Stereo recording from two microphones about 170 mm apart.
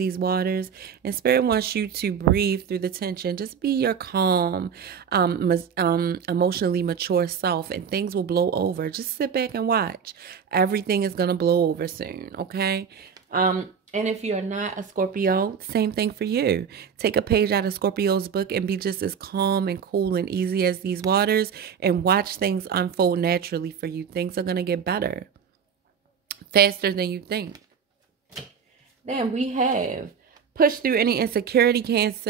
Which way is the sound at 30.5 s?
60° right (ahead or behind).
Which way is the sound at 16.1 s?
70° right (ahead or behind).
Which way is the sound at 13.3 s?
50° right (ahead or behind).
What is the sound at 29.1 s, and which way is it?
A woman's voice, 45° right (ahead or behind).